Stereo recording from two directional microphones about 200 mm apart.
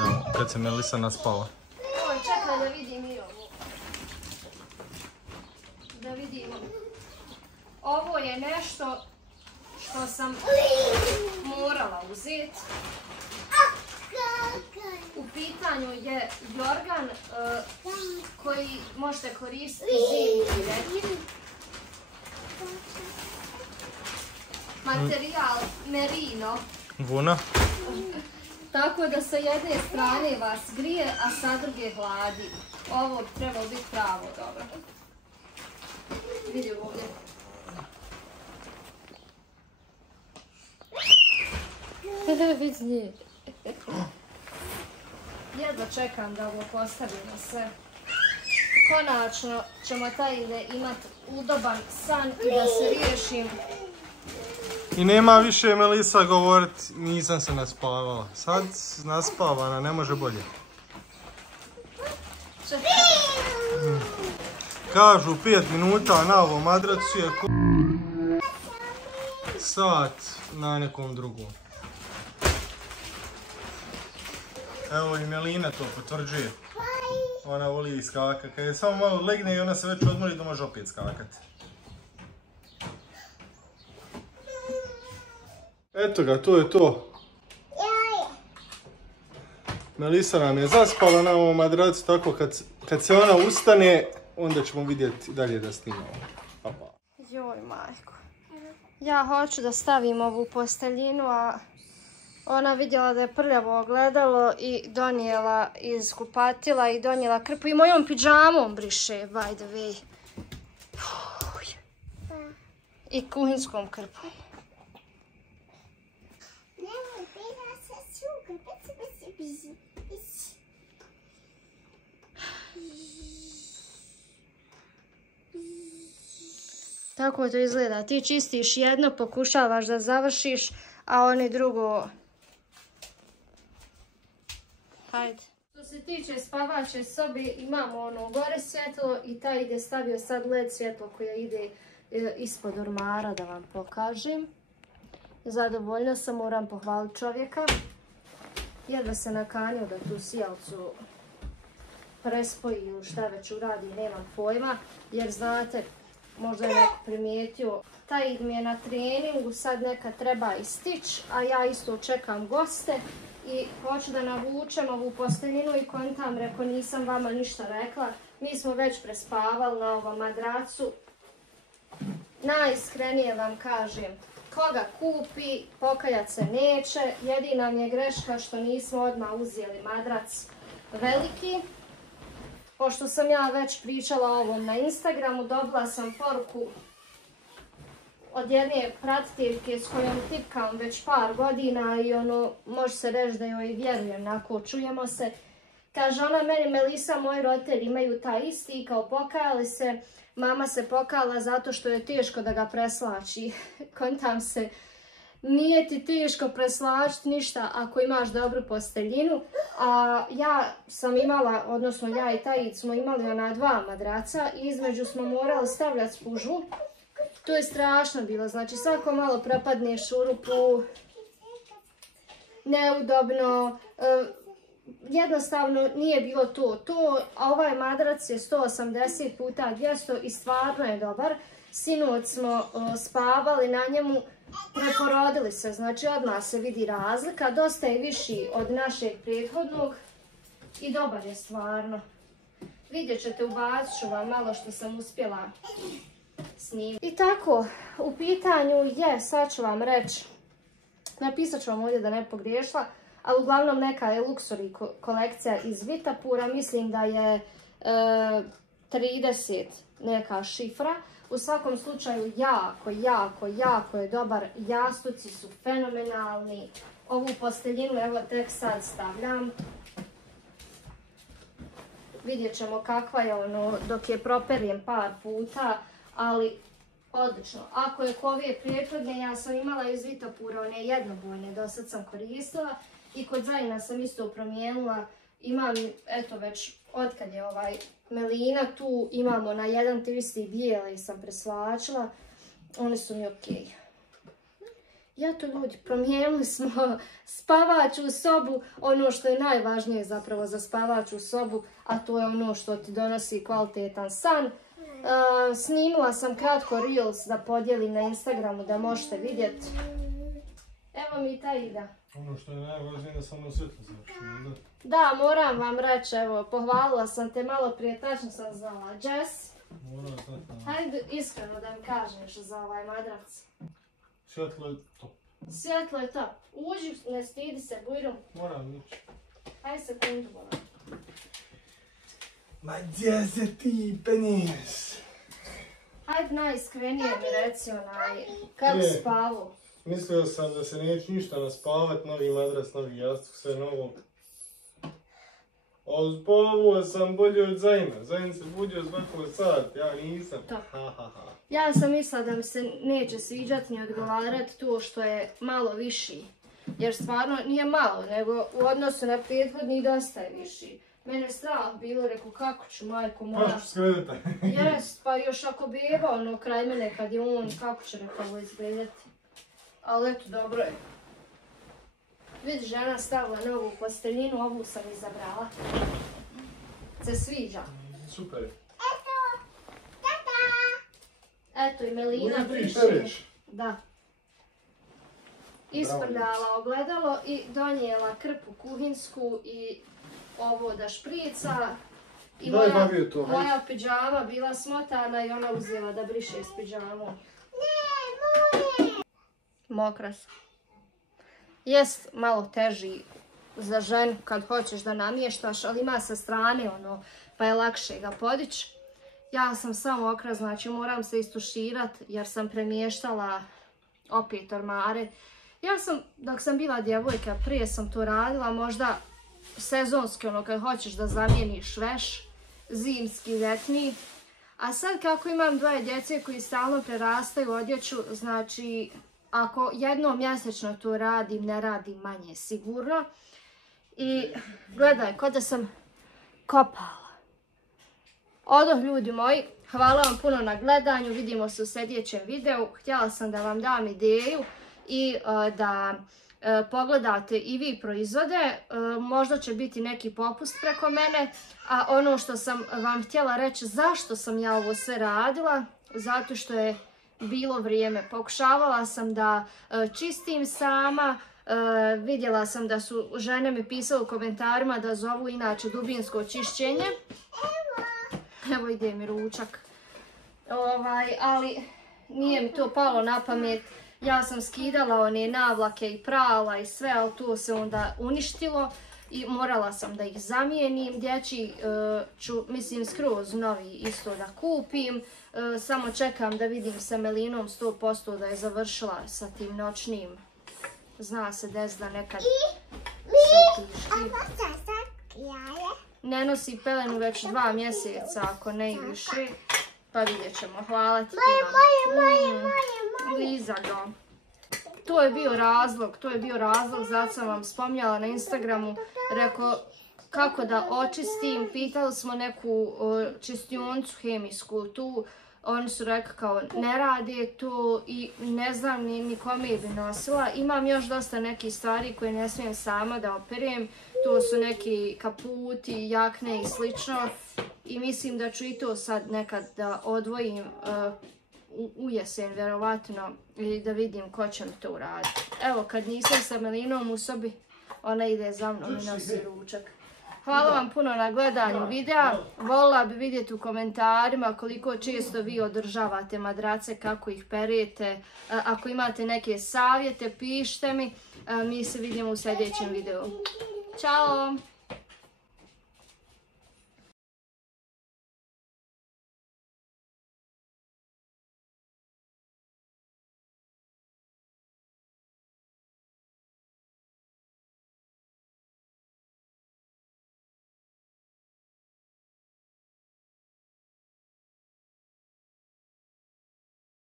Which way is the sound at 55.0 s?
5° right (ahead or behind).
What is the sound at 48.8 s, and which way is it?
Speech, 35° right (ahead or behind).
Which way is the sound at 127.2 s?
20° right (ahead or behind).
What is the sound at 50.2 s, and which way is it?
Speech, 20° right (ahead or behind).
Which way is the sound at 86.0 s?
5° right (ahead or behind).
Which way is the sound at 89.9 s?
Centre (ahead or behind).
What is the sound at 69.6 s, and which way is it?
Speech, 20° right (ahead or behind).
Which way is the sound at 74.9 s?
5° left (ahead or behind).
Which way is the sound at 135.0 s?
25° left (ahead or behind).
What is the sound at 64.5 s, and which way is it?
Speech, 5° right (ahead or behind).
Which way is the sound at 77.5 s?
10° left (ahead or behind).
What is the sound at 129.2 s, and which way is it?
Speech, 10° right (ahead or behind).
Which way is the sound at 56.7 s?
20° right (ahead or behind).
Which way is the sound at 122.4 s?
25° right (ahead or behind).